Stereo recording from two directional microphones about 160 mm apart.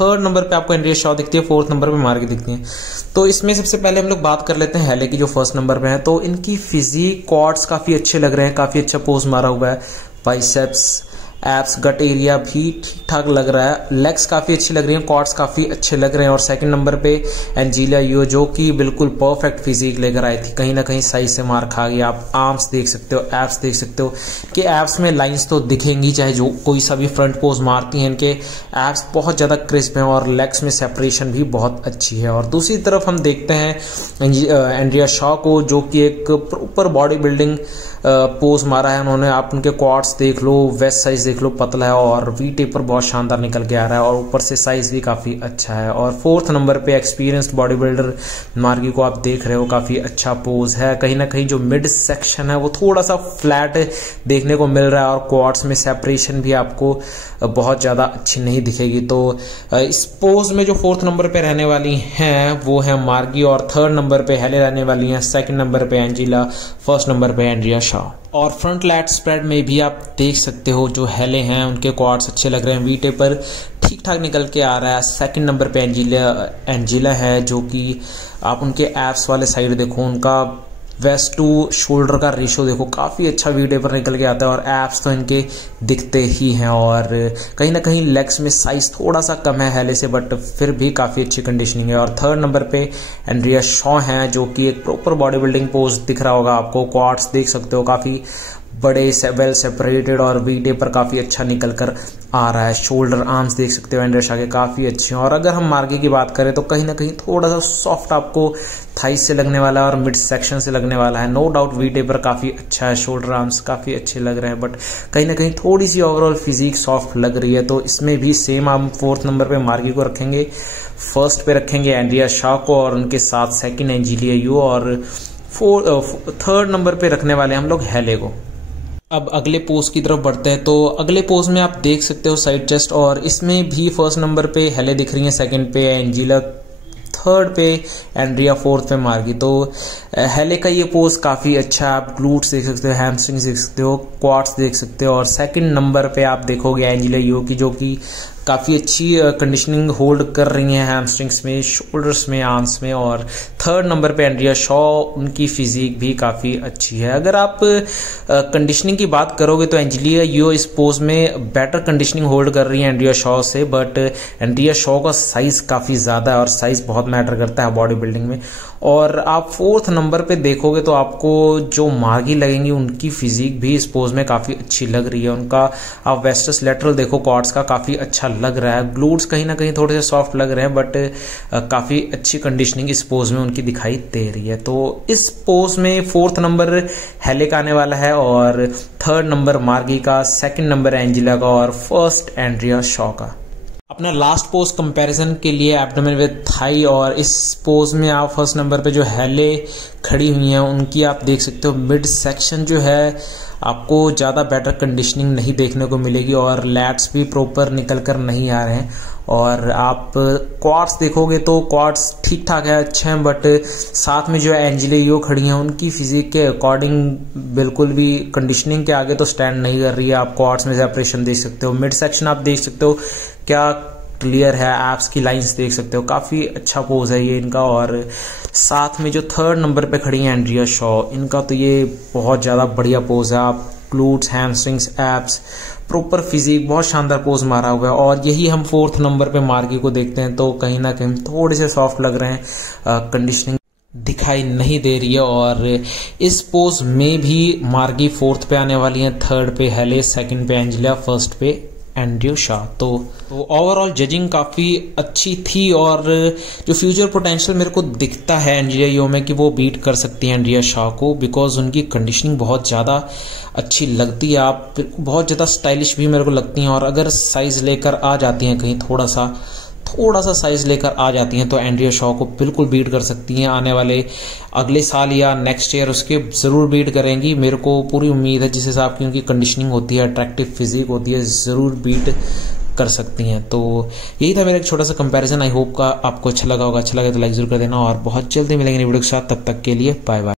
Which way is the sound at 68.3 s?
50° left (ahead or behind).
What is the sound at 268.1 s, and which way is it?
Speech, 30° left (ahead or behind).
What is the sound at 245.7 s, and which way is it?
Speech, 35° left (ahead or behind).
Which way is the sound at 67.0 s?
35° left (ahead or behind).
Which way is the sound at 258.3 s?
45° left (ahead or behind).